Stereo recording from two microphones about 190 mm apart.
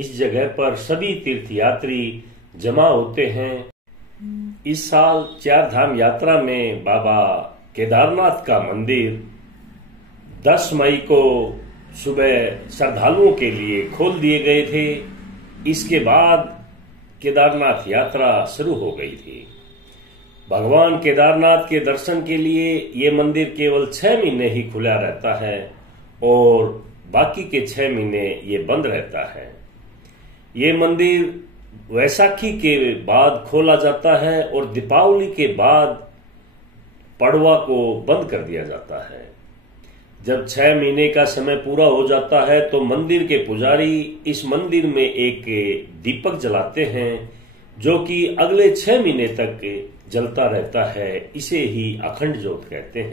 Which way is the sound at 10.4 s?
55° right (ahead or behind).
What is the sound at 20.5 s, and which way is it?
Speech, 55° right (ahead or behind).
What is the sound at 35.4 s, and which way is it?
Speech, 55° right (ahead or behind).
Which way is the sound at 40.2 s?
55° right (ahead or behind).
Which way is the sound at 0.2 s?
45° right (ahead or behind).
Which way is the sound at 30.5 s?
55° right (ahead or behind).